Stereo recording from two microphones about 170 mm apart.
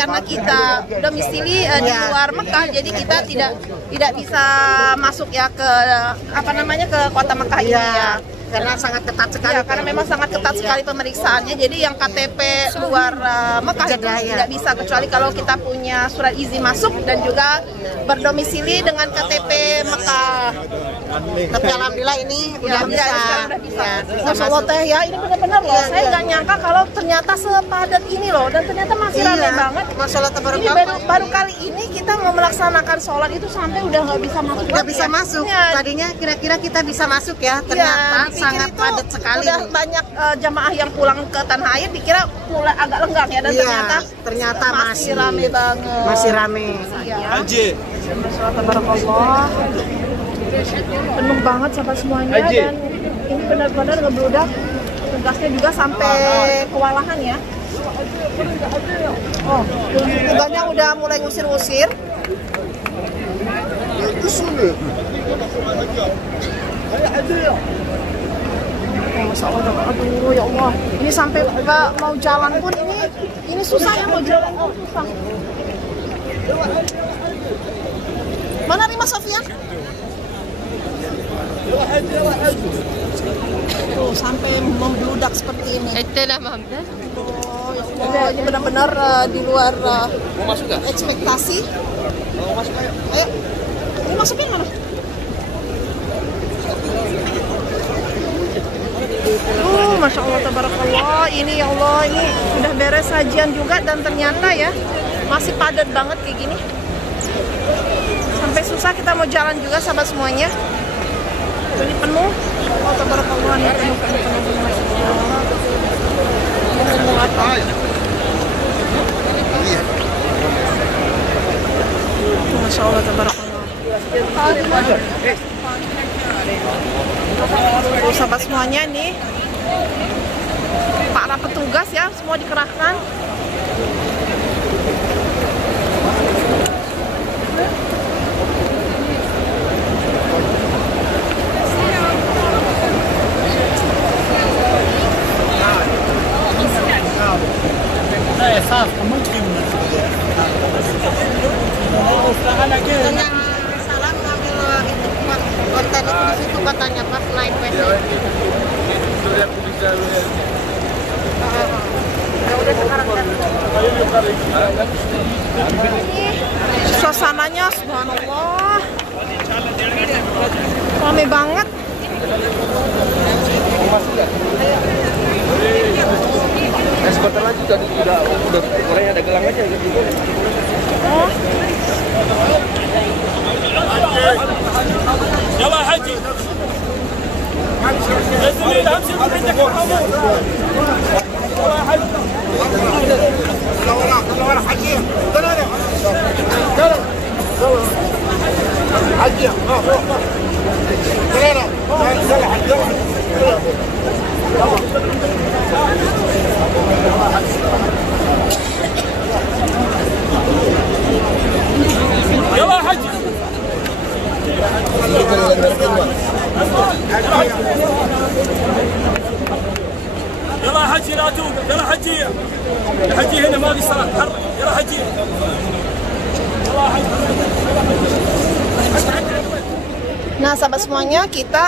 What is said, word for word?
Karena kita domisili uh, di luar Mekah, jadi kita tidak tidak bisa masuk ya ke apa namanya ke kota Mekah ini ya. Karena sangat ketat sekali. Ya, karena memang sangat ketat sekali pemeriksaannya. Jadi yang K T P luar uh, Mekah itu tidak bisa, kecuali kalau kita punya surat izin masuk dan juga berdomisili dengan K T P Mekah. Tapi alhamdulillah ini ya, udah, bisa. Ya, udah bisa. Ya, Masya Allah teh ya, ini benar-benar loh. Ya, saya nggak ya. nyangka kalau ternyata sepadat ini loh, dan ternyata masih iya. ramai banget. Masya Allah, ini baru, baru kali ini kita mau melaksanakan sholat itu sampai udah nggak bisa masuk. Nggak bisa ya. masuk. Ya. Tadinya kira-kira kita bisa masuk ya, ternyata ya, sangat padat sekali. Udah banyak uh, jamaah yang pulang ke tanah air, dikira mulai agak lenggang ya, dan iya, ternyata ternyata masih, masih rame banget. Masih rame. Iya. Penuh banget sahabat semuanya, dan ini benar-benar ngebludak. Tugasnya juga sampai kewalahan ya. Oh, tugasnya udah mulai ngusir-ngusir. Oh, Masya Allah, aduh ya Allah, ini sampai nggak mau jalan pun ini ini susah ya, mau jalan pun susah. Mana Rima Sofia? Tuh sampai membludak seperti ini. Oh ya Allah, ini benar-benar uh, di luar uh, ekspektasi. Ayo, ini masukin mana? Oh, Masya Allah, tabarakallah. Ini ya Allah, ini udah beres sajian juga, dan ternyata ya masih padat banget kayak gini. Sampai susah kita mau jalan juga sahabat semuanya. Ini penuh. Oh, tabarakallah, ini penuh, penuh, penuh, penuh, Masya Allah. Masya Allah, tabarakallah. Oh, sahabat semuanya nih, para petugas ya semua dikerahkan. Salah mengambil konten itu di situ katanya pas live P C. Ya udah sekarang kan. Suasananya subhanallah ramai banget. Ya sebentar lagi tadi udah udah orangnya ada gelang aja gitu. Oh. Yalla haji. Yalla haji. يلا حجي لا توقف، يلا حجي الحجي هنا ما في صلاة، تحرك يلا حجي يلا حجي. Nah sahabat semuanya, kita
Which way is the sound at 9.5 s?
Centre (ahead or behind).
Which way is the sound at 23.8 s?
5° left (ahead or behind).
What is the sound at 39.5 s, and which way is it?
Speech, 15° right (ahead or behind).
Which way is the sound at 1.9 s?
15° left (ahead or behind).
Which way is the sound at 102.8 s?
10° left (ahead or behind).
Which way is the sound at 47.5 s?
40° left (ahead or behind).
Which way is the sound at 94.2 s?
35° left (ahead or behind).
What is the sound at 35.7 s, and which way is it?
A woman's voice, 15° left (ahead or behind).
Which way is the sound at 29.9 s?
15° left (ahead or behind).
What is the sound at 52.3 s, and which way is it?
Speech, centre (ahead or behind).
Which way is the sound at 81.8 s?
60° right (ahead or behind).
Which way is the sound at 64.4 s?
20° right (ahead or behind).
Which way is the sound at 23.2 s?
5° left (ahead or behind).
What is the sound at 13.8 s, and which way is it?
Speech, 15° left (ahead or behind).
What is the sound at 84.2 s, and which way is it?
Speech, 30° left (ahead or behind).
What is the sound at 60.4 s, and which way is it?
Speech, 15° right (ahead or behind).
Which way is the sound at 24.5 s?
10° right (ahead or behind).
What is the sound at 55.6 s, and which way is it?
Speech, 10° right (ahead or behind).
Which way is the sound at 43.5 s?
15° left (ahead or behind).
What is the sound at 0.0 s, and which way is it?
Speech, 5° right (ahead or behind).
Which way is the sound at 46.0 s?
10° left (ahead or behind).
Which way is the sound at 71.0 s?
20° left (ahead or behind).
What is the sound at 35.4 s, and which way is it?
Speech, 10° right (ahead or behind).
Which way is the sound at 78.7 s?
25° left (ahead or behind).